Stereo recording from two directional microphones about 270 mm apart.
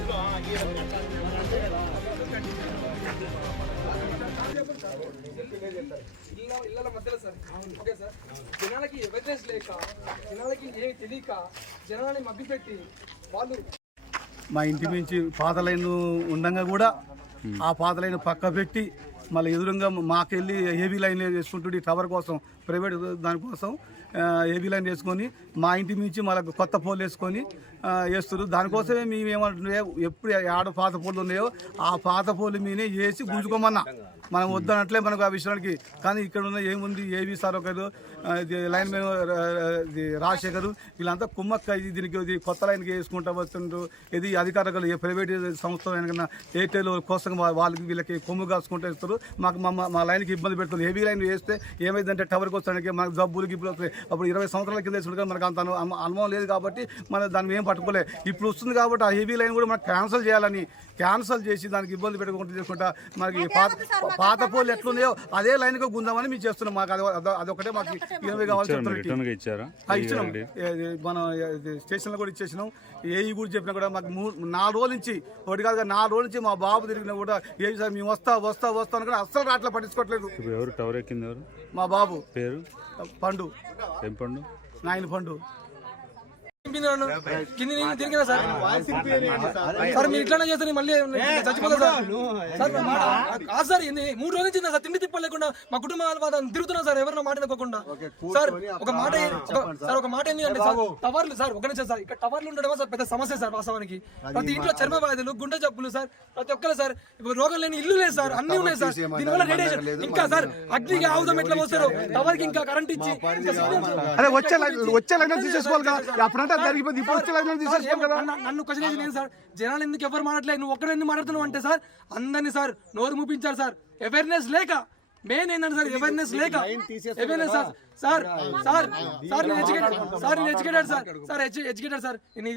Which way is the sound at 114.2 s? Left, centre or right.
Centre.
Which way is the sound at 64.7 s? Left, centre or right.
Centre.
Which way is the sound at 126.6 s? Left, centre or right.
Centre.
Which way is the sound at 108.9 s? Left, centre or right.
Centre.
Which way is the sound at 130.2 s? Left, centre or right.
Centre.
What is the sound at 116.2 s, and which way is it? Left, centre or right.
Speech, centre.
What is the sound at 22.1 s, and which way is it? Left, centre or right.
A man's voice, centre.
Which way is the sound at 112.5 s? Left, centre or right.
Centre.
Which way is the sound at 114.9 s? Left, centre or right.
Centre.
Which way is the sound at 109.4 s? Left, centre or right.
Centre.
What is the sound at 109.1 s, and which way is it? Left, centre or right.
A man's voice, left.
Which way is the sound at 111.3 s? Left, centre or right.
Left.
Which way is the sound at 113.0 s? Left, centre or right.
Left.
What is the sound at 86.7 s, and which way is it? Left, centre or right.
A man's voice, centre.